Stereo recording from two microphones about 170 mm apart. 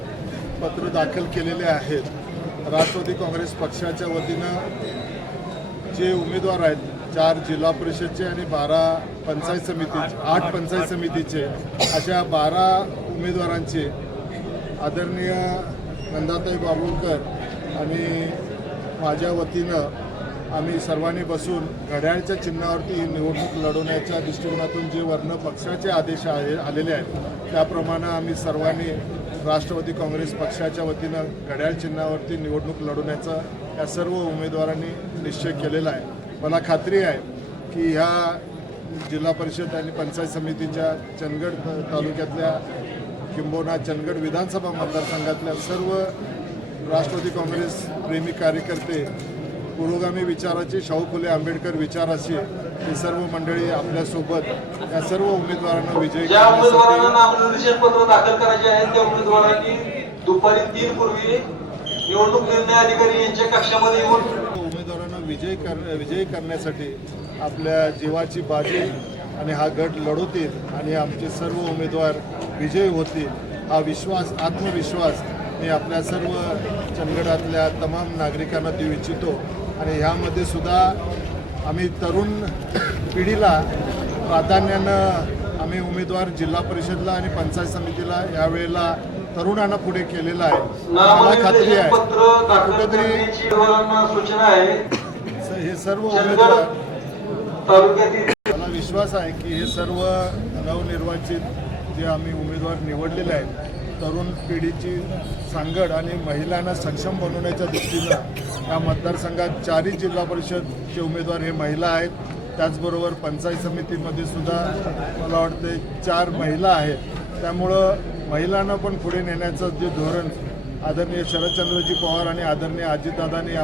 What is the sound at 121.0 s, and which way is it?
Speech, 10° left (ahead or behind).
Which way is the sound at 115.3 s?
15° left (ahead or behind).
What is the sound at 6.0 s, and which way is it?
Speech, 5° left (ahead or behind).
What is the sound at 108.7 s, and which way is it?
A man's voice, 5° right (ahead or behind).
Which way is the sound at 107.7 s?
45° right (ahead or behind).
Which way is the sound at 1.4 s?
5° left (ahead or behind).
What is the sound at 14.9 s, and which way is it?
Speech, 15° right (ahead or behind).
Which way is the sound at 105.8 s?
5° right (ahead or behind).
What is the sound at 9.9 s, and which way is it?
A man's voice, 5° left (ahead or behind).